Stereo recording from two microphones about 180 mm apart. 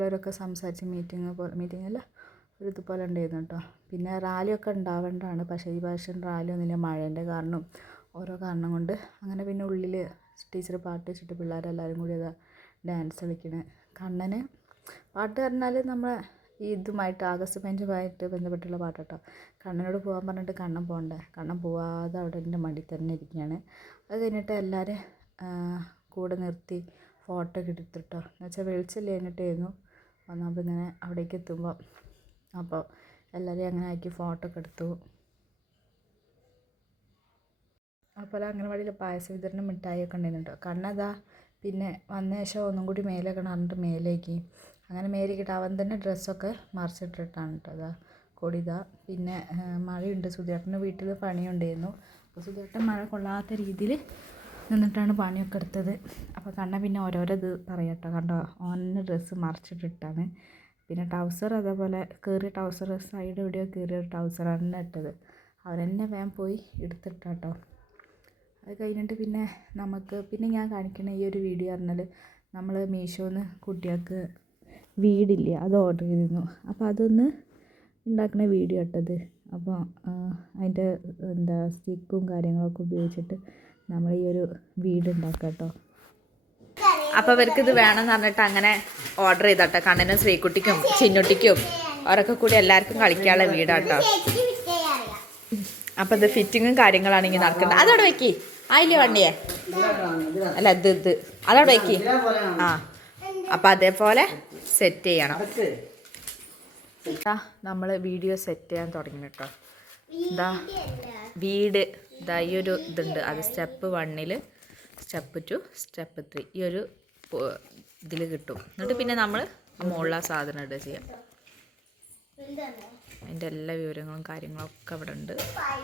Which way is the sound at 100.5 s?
20° left (ahead or behind).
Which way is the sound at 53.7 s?
10° left (ahead or behind).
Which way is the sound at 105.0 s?
15° left (ahead or behind).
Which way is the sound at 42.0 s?
15° right (ahead or behind).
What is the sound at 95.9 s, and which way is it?
Speech, 5° left (ahead or behind).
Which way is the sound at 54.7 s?
10° right (ahead or behind).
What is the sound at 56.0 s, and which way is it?
A woman's voice, 5° right (ahead or behind).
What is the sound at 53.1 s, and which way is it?
Speech, centre (ahead or behind).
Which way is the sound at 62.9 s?
10° right (ahead or behind).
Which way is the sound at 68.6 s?
20° right (ahead or behind).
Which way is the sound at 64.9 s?
20° right (ahead or behind).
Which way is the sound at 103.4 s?
15° left (ahead or behind).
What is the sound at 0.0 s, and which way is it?
Speech, 15° right (ahead or behind).